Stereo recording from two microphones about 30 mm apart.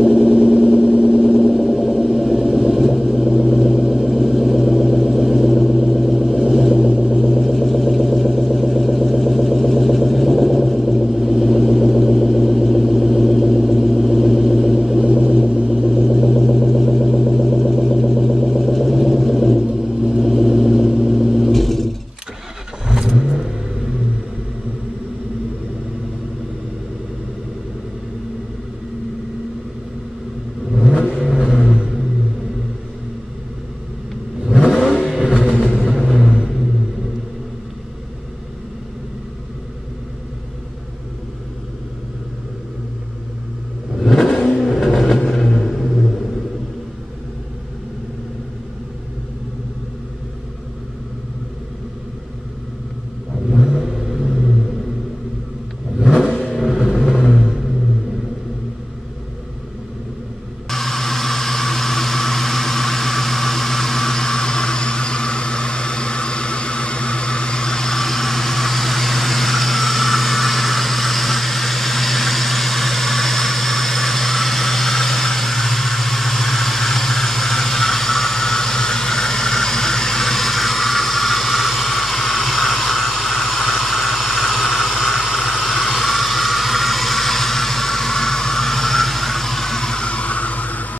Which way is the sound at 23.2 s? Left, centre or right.
Centre.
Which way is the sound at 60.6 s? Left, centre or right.
Centre.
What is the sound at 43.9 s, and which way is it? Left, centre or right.
Vehicle, centre.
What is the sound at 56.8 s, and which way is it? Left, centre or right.
Vehicle, centre.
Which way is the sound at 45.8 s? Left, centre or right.
Centre.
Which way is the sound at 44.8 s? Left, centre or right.
Centre.